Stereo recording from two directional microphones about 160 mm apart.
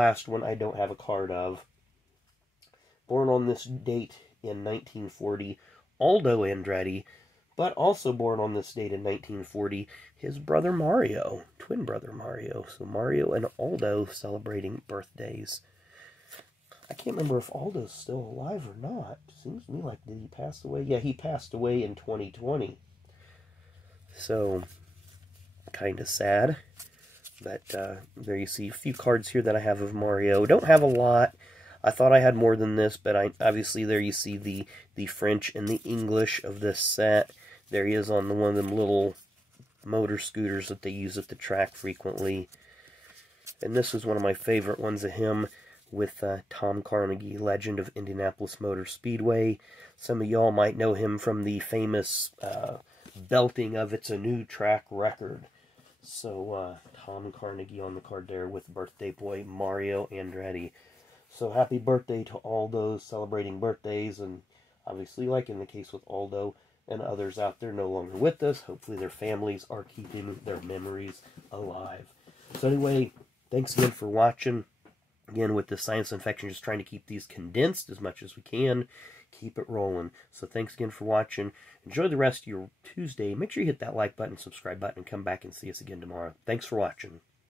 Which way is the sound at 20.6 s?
35° left (ahead or behind).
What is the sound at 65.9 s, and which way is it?
Speech, 20° left (ahead or behind).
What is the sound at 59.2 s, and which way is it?
Speech, 5° right (ahead or behind).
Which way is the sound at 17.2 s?
25° left (ahead or behind).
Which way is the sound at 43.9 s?
10° right (ahead or behind).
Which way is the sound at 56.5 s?
40° left (ahead or behind).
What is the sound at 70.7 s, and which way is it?
Speech, 35° left (ahead or behind).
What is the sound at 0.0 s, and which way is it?
Speech, 15° left (ahead or behind).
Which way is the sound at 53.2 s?
5° left (ahead or behind).